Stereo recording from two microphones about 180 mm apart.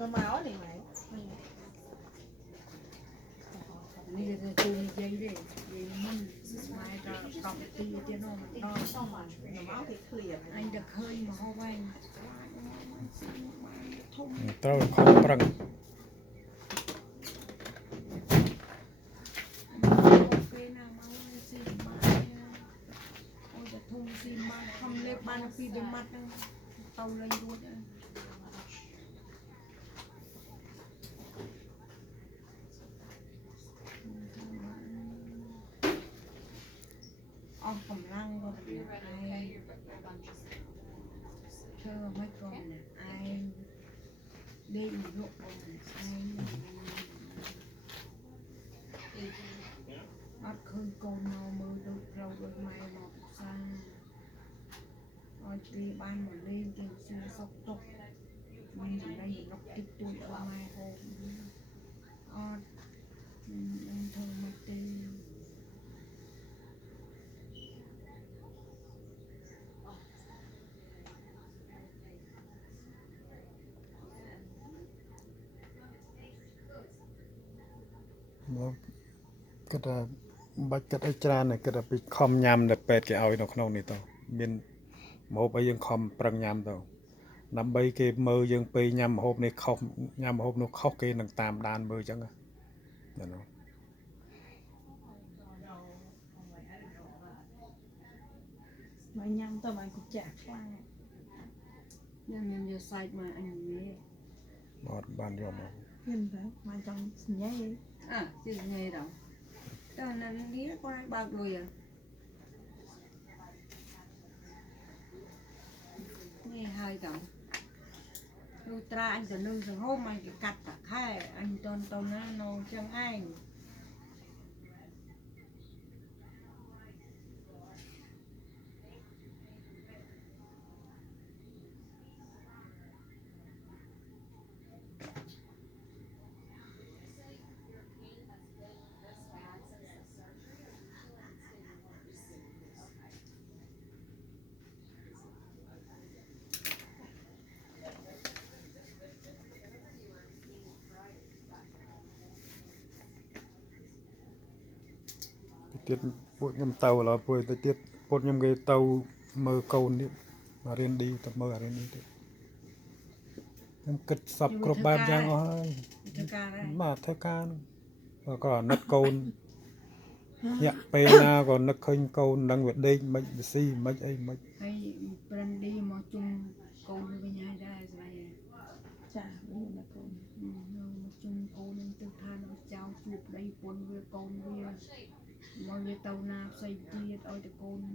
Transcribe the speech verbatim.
máu này mày bây giờ tôi dây đi vì mình mai ra đọc từ cho nó nó máu thì clear anh được hơi mà ho quanh tao không bằng không lên ban phi để mặt tàu lên luôn ông cầm lăng rồi ai thơ mấy con ai đi một ai bắt khơi con nó mơ được rồi đôi mai một xa rồi đi ban một lên thì xe sốc tục mình ở đây nó tiếp tục qua mai hôm ở anh thơ mấy tên cái là bạch cái ấy tràn này cái là bị khom nhầm để pet cái ao nó không này tao bên một bây giờ khom prang nhầm tao nằm bây cái mơ dương pe nhầm hôm nay khóc nhầm hôm nó khóc cái nằng tam đàn mơ chẳng à nó mà nhầm tao mà cũng chả qua nhầm nhầm giờ sai mà anh nhé một bàn rồi mà hiện phải mà trong nhé à chị nhé đâu tao nên đi qua bao rồi à nghe hai cậu tôi tra anh từ nương từ hôm anh cái cắt cả hai anh tôn tôn nó nó chẳng ai tiết bụi nhầm tàu là bụi tiết bột nhầm cái tàu mơ cồn đi mà riêng đi tập mơ riêng đi em cất sập cột bàn giang ơi mà theo can và còn nứt cồn nhẹ pe na còn nứt khơi cồn đang vượt đi mấy xi mấy ấy mấy hay bên đi mà chung cồn với nhau ra rồi chả biết là cồn mà chung cồn nên từ than nó trao chụp đây cồn với cồn với mọi người tàu nào xây kia ở từ cồn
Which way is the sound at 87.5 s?
25° left (ahead or behind).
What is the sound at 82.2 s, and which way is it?
Speech, 50° left (ahead or behind).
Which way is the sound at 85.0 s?
25° left (ahead or behind).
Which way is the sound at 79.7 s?
20° left (ahead or behind).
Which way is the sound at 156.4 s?
10° left (ahead or behind).